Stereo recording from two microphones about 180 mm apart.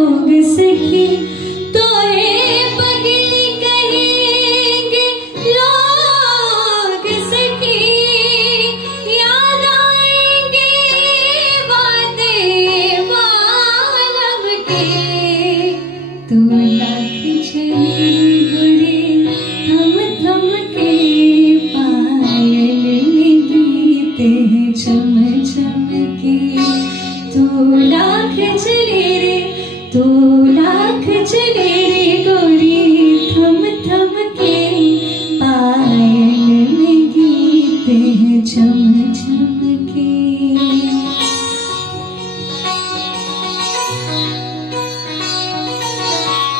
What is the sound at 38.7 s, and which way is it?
Music, 60° right (ahead or behind).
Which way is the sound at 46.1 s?
60° right (ahead or behind).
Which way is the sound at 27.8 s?
60° right (ahead or behind).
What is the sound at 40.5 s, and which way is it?
Music, 60° right (ahead or behind).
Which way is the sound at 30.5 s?
60° right (ahead or behind).